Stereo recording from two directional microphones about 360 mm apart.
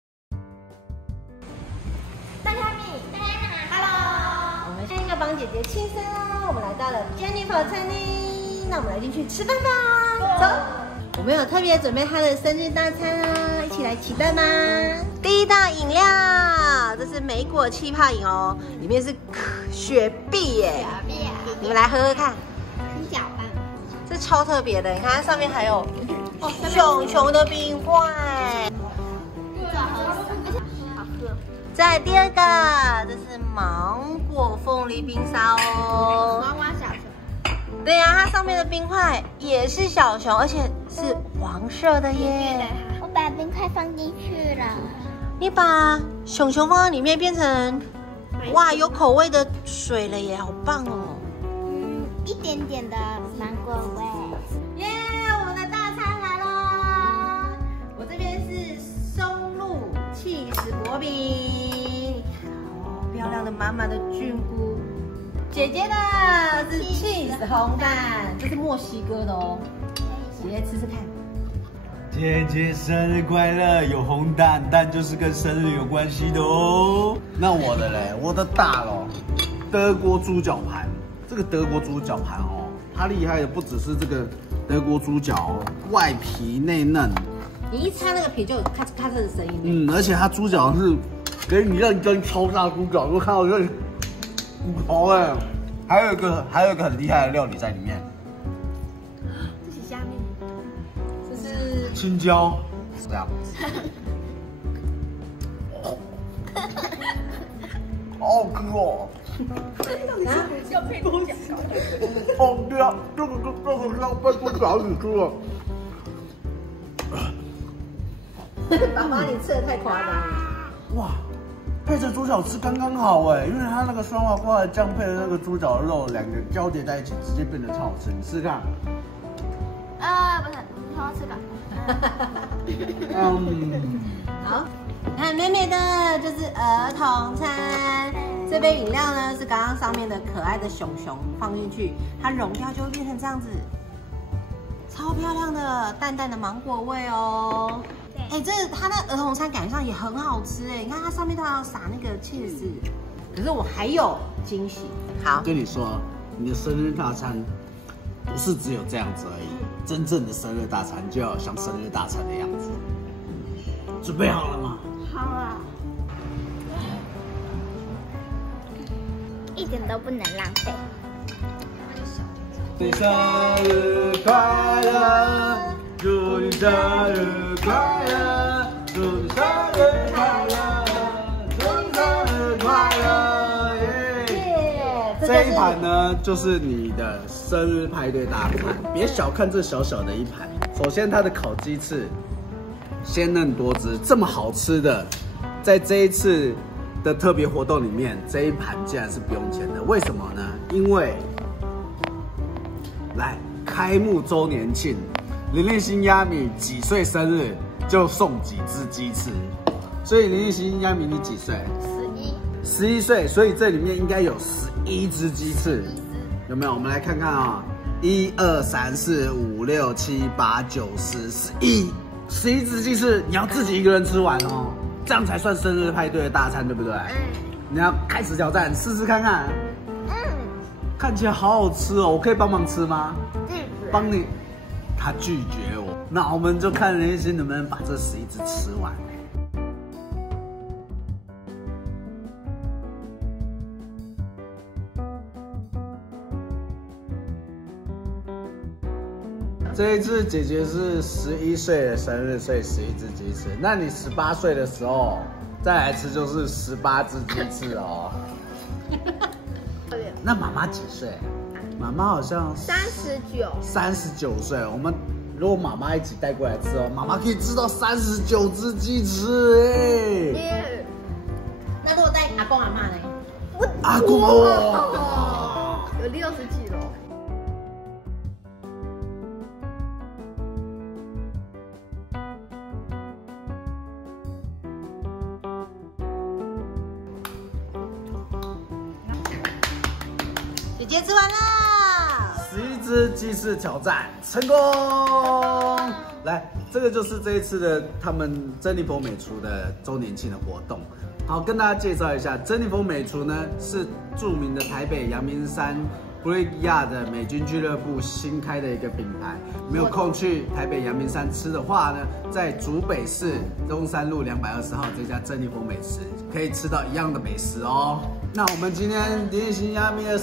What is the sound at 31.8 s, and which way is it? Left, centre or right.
A woman's voice, centre.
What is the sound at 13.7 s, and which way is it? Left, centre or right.
Music, centre.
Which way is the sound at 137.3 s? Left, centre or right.
Centre.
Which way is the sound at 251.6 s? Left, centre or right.
Centre.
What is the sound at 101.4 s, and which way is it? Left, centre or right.
Music, centre.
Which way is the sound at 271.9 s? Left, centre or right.
Right.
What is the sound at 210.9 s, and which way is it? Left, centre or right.
Speech, centre.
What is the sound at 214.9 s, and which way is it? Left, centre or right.
Speech, centre.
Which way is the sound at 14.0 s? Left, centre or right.
Right.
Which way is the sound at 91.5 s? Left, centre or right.
Centre.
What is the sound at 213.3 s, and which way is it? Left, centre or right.
Speech, centre.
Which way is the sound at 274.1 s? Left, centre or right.
Centre.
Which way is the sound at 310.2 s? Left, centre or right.
Centre.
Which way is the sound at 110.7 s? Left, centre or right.
Right.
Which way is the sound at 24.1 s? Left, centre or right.
Centre.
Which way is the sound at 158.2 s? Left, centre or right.
Centre.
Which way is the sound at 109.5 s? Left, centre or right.
Centre.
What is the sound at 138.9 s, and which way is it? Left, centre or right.
A woman's voice, centre.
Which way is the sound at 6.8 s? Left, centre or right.
Centre.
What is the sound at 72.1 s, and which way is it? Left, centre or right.
Music, centre.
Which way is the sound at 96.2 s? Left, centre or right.
Centre.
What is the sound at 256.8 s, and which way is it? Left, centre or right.
Speech, centre.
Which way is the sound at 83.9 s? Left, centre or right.
Centre.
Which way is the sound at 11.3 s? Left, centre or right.
Centre.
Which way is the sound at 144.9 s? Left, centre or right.
Centre.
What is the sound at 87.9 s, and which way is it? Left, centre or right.
Speech, left.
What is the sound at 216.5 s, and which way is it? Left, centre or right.
Speech, centre.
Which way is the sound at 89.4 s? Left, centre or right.
Centre.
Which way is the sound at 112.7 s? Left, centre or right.
Centre.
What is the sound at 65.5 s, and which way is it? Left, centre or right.
Speech, centre.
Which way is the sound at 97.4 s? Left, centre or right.
Right.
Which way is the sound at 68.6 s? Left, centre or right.
Centre.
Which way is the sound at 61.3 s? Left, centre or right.
Centre.